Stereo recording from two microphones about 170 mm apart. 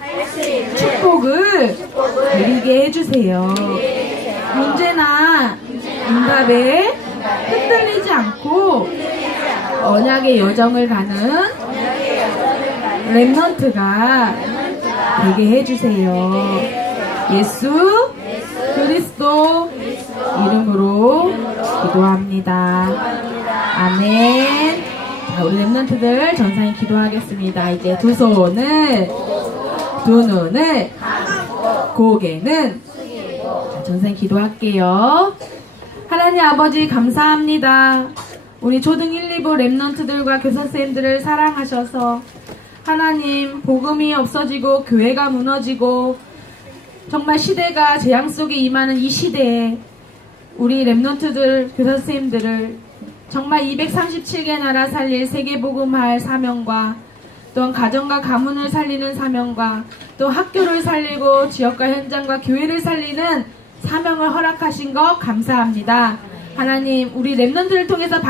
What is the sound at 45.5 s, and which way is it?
Speech, 10° left (ahead or behind).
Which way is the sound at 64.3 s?
10° left (ahead or behind).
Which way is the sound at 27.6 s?
10° left (ahead or behind).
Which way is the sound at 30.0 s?
10° left (ahead or behind).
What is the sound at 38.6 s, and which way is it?
Speech, 10° left (ahead or behind).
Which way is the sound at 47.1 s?
10° left (ahead or behind).